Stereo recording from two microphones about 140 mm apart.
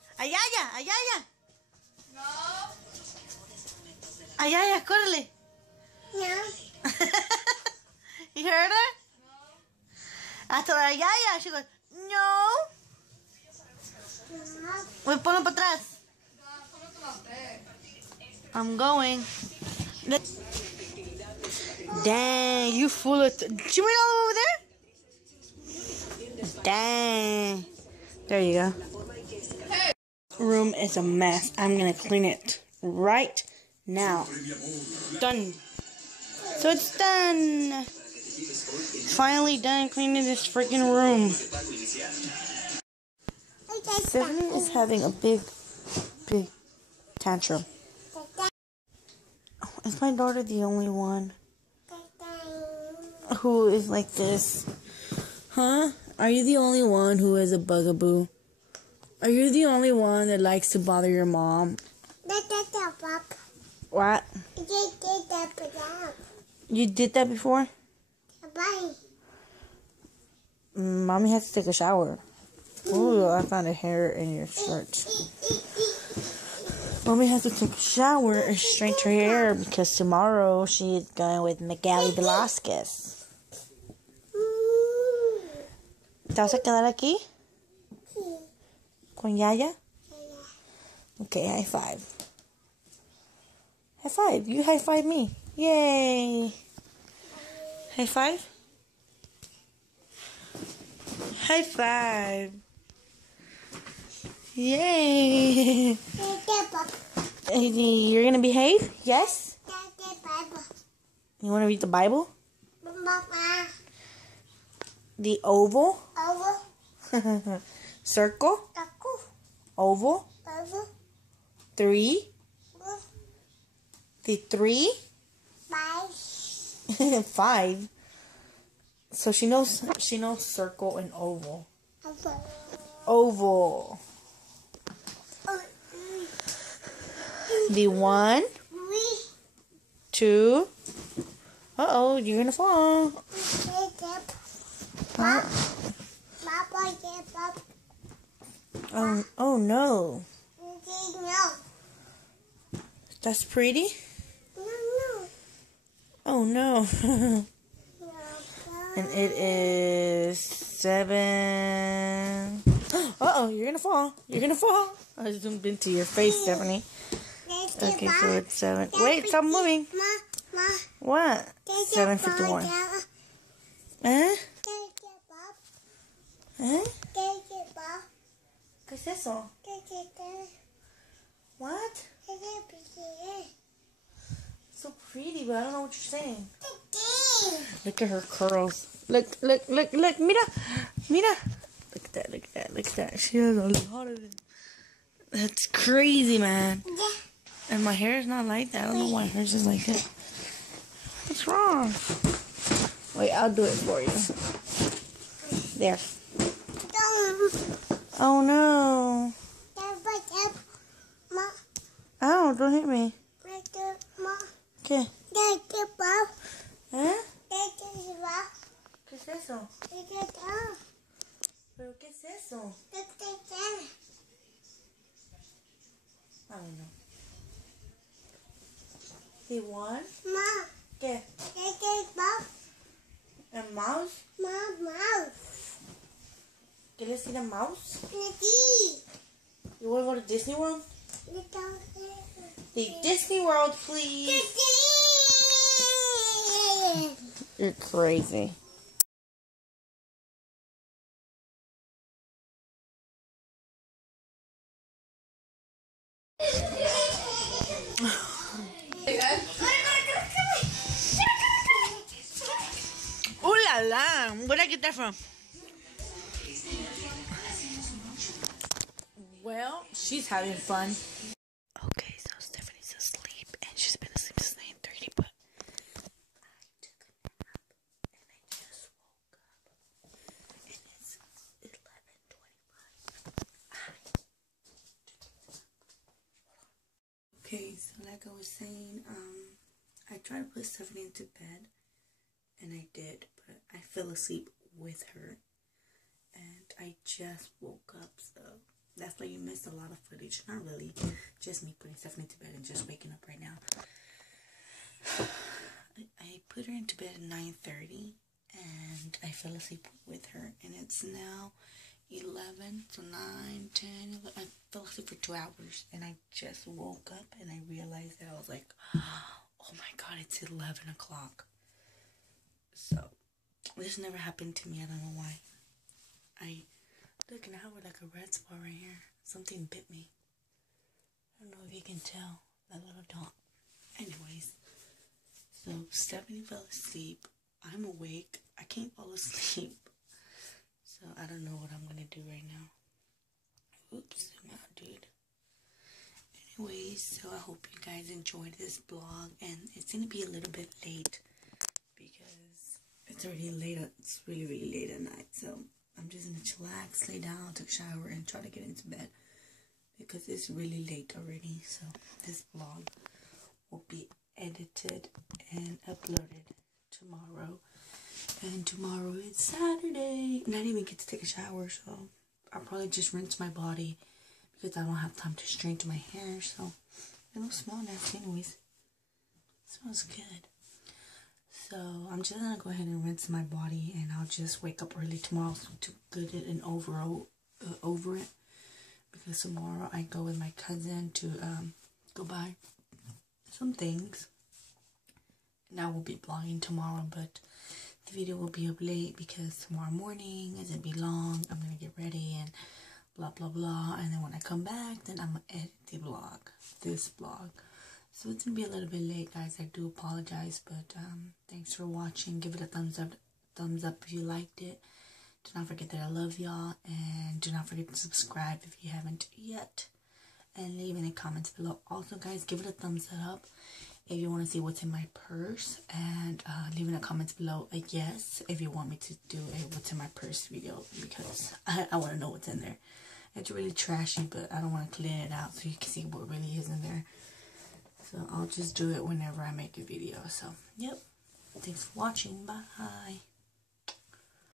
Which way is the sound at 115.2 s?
5° left (ahead or behind).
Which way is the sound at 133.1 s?
30° left (ahead or behind).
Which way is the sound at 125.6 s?
15° left (ahead or behind).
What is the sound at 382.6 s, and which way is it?
Speech, centre (ahead or behind).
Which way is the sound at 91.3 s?
25° left (ahead or behind).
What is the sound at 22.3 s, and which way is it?
Speech, 10° left (ahead or behind).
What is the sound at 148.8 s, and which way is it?
Child singing, 15° left (ahead or behind).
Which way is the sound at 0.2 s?
Centre (ahead or behind).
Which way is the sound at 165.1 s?
5° left (ahead or behind).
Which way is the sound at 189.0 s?
25° right (ahead or behind).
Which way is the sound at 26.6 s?
5° left (ahead or behind).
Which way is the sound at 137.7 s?
Centre (ahead or behind).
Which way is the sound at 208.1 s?
25° left (ahead or behind).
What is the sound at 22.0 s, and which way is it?
Speech, centre (ahead or behind).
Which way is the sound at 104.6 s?
25° left (ahead or behind).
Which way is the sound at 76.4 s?
20° left (ahead or behind).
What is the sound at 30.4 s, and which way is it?
Speech, 20° right (ahead or behind).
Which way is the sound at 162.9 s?
25° left (ahead or behind).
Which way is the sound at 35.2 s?
5° left (ahead or behind).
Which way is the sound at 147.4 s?
10° right (ahead or behind).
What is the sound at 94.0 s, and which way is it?
A woman's voice, 25° left (ahead or behind).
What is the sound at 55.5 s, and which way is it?
Speech, 55° left (ahead or behind).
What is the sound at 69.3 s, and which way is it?
Sniff, 20° left (ahead or behind).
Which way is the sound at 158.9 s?
20° left (ahead or behind).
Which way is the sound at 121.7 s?
25° left (ahead or behind).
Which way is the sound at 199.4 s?
60° left (ahead or behind).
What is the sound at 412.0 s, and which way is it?
Speech, 5° left (ahead or behind).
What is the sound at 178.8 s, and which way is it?
A woman's voice, 15° left (ahead or behind).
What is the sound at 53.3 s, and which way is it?
A woman's voice, 25° left (ahead or behind).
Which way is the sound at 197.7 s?
10° left (ahead or behind).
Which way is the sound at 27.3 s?
15° left (ahead or behind).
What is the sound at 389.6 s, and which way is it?
Speech, 5° left (ahead or behind).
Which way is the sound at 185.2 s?
25° left (ahead or behind).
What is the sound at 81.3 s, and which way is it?
Speech, 5° left (ahead or behind).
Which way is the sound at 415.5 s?
5° left (ahead or behind).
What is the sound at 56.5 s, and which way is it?
A woman's voice, 90° left.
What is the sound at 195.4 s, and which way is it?
Speech, 40° left (ahead or behind).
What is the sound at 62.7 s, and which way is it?
Child singing, 10° left (ahead or behind).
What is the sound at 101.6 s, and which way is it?
Speech, 15° left (ahead or behind).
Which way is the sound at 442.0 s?
10° left (ahead or behind).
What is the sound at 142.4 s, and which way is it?
Speech, 35° left (ahead or behind).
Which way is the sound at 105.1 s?
50° left (ahead or behind).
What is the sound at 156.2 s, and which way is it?
Speech, 65° left (ahead or behind).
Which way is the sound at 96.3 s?
30° left (ahead or behind).